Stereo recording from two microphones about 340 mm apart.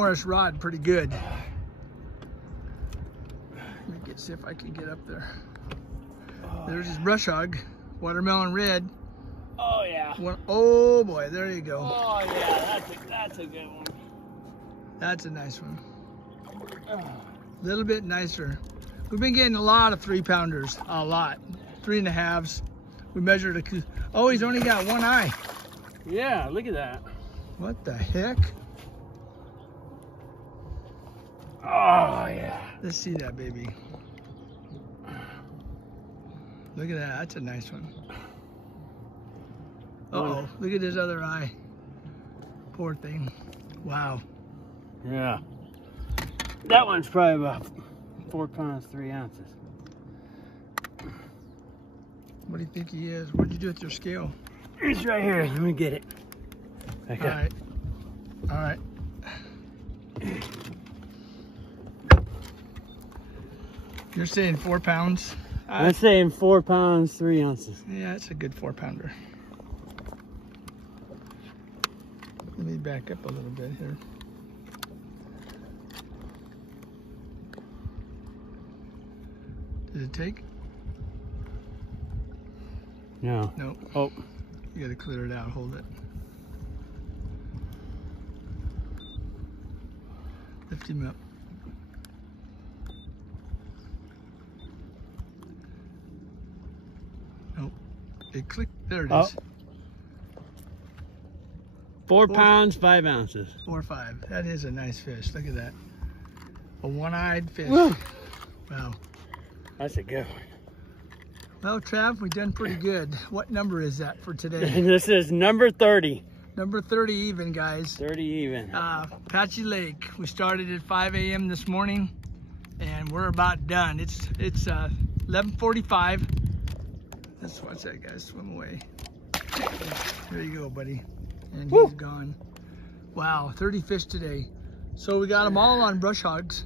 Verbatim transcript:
Morris rod pretty good. Let me get, see if I can get up there. Oh, There's his brush hog, watermelon red. Oh yeah. One, oh boy, there you go. Oh yeah, that's a, that's a good one. That's a nice one. A oh. little bit nicer. We've been getting a lot of three pounders, a lot. Three and a halves. We measured a, oh, he's only got one eye. Yeah, look at that. What the heck? Oh, yeah. Let's see that baby. Look at that. That's a nice one. Uh-oh. Look at his other eye. Poor thing. Wow. Yeah. That one's probably about four pounds, three ounces. What do you think he is? What'd you do with your scale? It's right here. Let me get it. Okay. All right. All right. You're saying four pounds? I'm saying four pounds, three ounces. Yeah, it's a good four pounder. Let me back up a little bit here. Did it take? No. No. Oh. You gotta clear it out, hold it. Lift him up. Nope. It clicked. There it oh. is. Four, Four pounds, five ounces. Four, five. That is a nice fish. Look at that. A one-eyed fish. Woo. Wow. That's a good one. Well, Trav, we've done pretty good. What number is that for today? This is number thirty. Number thirty even, guys. thirty even. Uh, Apache Lake. We started at five A M this morning, and we're about done. It's it's uh, eleven forty-five. Let's watch that guy swim away. There you go, buddy. And Woo. he's gone. Wow, thirty fish today. So we got them all on brush hogs.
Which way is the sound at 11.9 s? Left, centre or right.
Centre.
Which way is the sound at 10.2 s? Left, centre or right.
Centre.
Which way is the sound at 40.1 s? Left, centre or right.
Centre.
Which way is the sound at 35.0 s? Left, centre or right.
Centre.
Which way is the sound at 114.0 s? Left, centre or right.
Centre.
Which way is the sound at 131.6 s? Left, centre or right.
Left.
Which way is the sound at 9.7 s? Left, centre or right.
Centre.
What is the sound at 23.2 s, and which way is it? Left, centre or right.
A man's voice, centre.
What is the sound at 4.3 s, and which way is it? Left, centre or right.
Speech, centre.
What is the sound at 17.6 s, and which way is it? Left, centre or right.
Speech, centre.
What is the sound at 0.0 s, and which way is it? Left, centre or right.
Speech, centre.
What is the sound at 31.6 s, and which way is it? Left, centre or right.
Speech, centre.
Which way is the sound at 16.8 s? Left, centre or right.
Centre.